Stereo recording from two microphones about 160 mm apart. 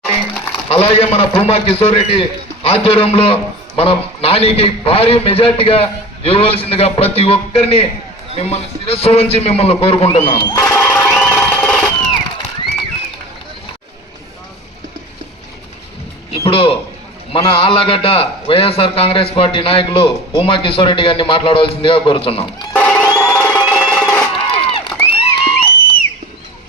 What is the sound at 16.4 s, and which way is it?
A man's voice, 35° left (ahead or behind).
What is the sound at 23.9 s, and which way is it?
Crowd, 5° left (ahead or behind).